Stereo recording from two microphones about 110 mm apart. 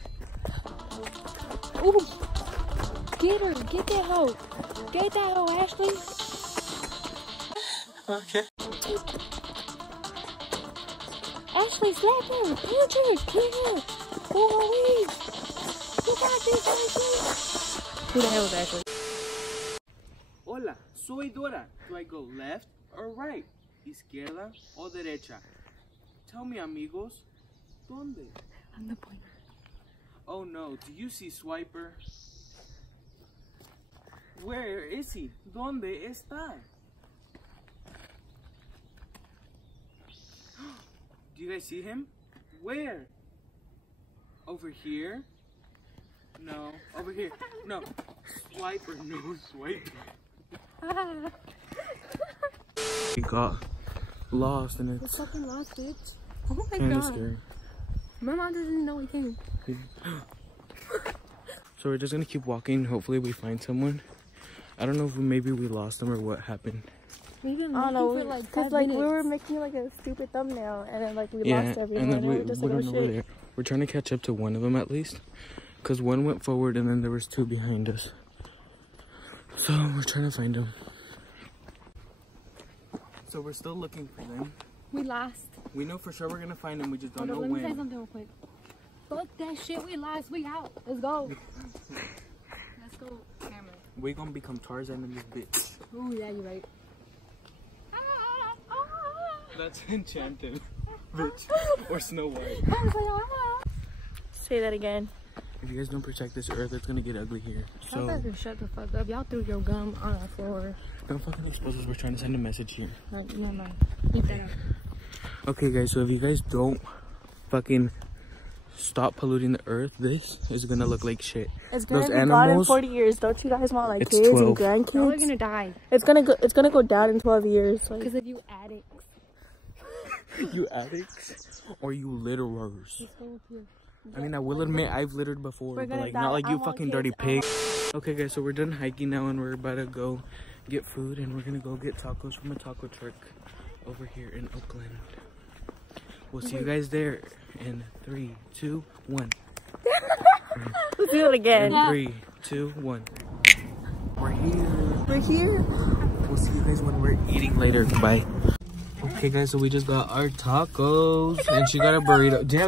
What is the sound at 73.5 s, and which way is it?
Speech, 10° right (ahead or behind).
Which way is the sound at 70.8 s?
25° left (ahead or behind).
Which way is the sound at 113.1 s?
40° right (ahead or behind).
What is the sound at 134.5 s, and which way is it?
Speech, 40° left (ahead or behind).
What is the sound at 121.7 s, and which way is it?
Speech, 30° right (ahead or behind).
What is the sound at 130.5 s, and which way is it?
Speech, 55° left (ahead or behind).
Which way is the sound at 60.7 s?
15° left (ahead or behind).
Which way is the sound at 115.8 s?
70° left (ahead or behind).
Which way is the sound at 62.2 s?
Centre (ahead or behind).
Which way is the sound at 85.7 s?
20° right (ahead or behind).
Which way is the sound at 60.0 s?
90° right.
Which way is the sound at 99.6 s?
90° left.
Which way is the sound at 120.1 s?
60° right (ahead or behind).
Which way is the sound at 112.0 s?
90° left.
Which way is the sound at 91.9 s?
20° right (ahead or behind).